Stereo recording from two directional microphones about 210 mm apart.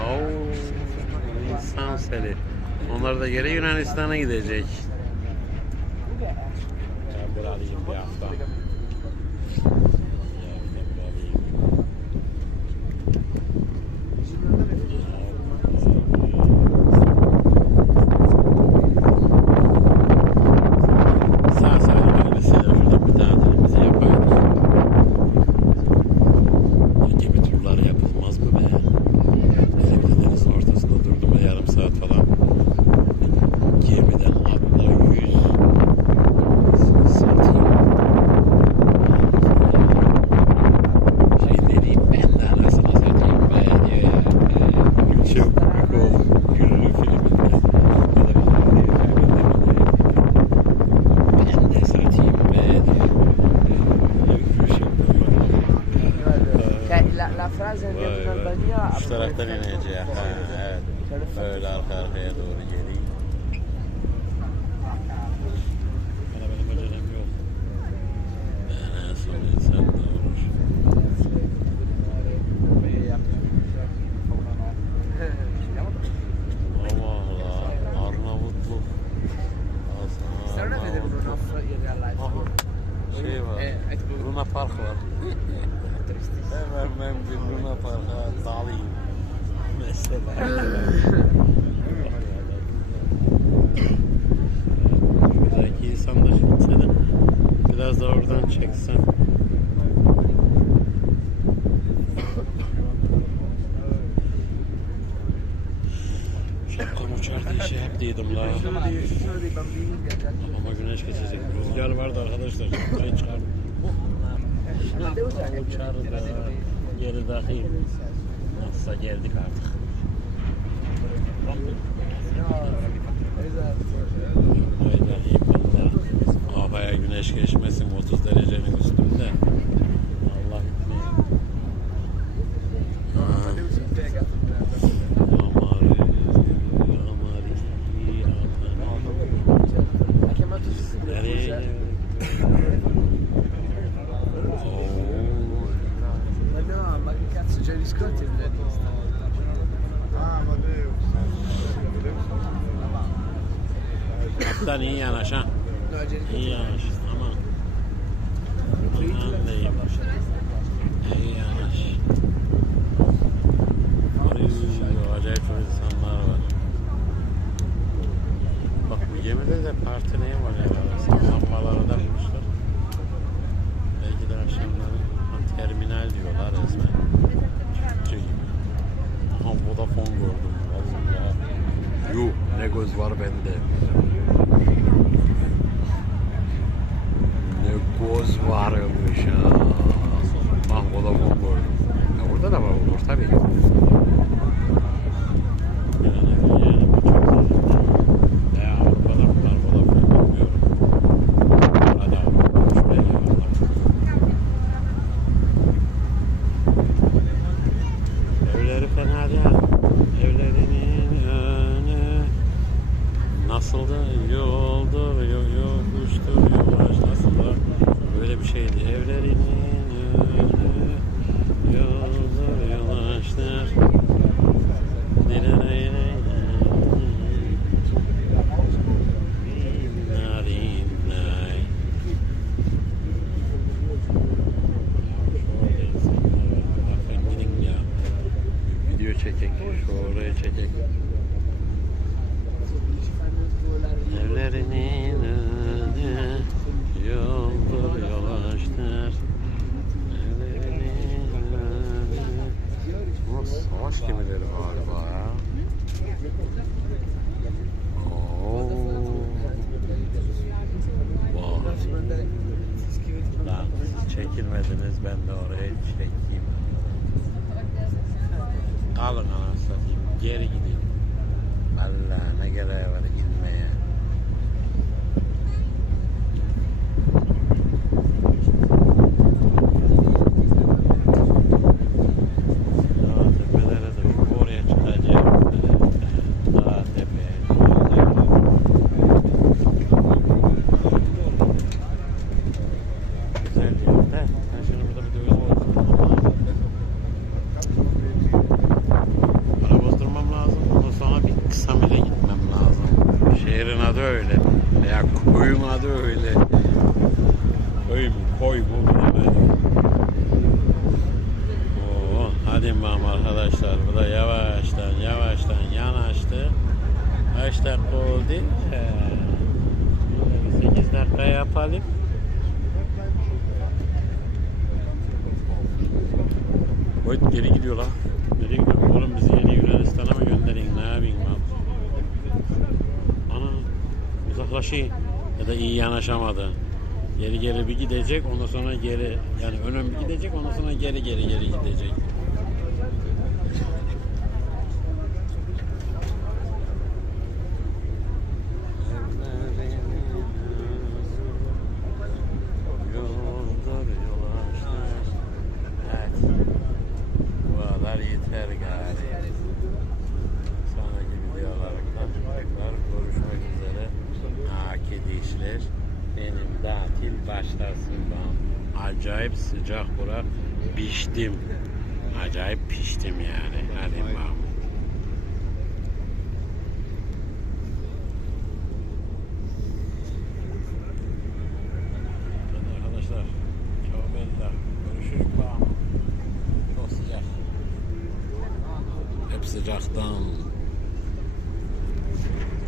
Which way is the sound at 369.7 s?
Centre (ahead or behind).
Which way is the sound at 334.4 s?
40° left (ahead or behind).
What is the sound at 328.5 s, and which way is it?
Speech, 35° left (ahead or behind).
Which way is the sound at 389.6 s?
50° left (ahead or behind).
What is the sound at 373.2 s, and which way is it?
Speech, 5° right (ahead or behind).